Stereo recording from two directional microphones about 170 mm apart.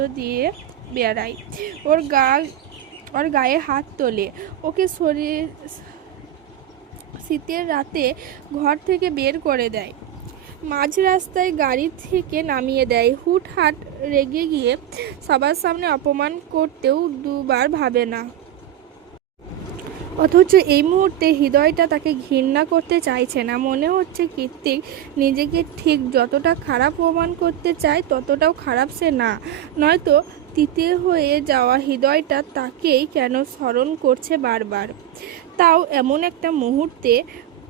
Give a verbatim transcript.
দিয়ে বেড়ায়, ওর গা ওর গায়ে হাত তোলে, ওকে শরীর শীতের রাতে ঘর থেকে বের করে দেয়, মাঝ রাস্তায় গাড়ি থেকে নামিয়ে দেয়। হুটহাট রেগে গিয়ে সবার সামনে অপমান করতেও দুবার ভাবে না, অথচ এই মুহূর্তে হৃদয়টা তাকে ঘৃণা করতে চাইছে না। মনে হচ্ছে কৃত্তিক নিজেকে ঠিক যতটা খারাপ প্রমাণ করতে চায় ততটাও খারাপ সে না, নয়তো তিতে হয়ে যাওয়া হৃদয়টা তাকেই কেন স্মরণ করছে বারবার। তাও এমন একটা মুহূর্তে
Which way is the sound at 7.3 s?
55° right (ahead or behind).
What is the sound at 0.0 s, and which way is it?
A woman's voice, 60° right (ahead or behind).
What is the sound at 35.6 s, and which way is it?
Speech, 55° right (ahead or behind).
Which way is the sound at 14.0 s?
55° right (ahead or behind).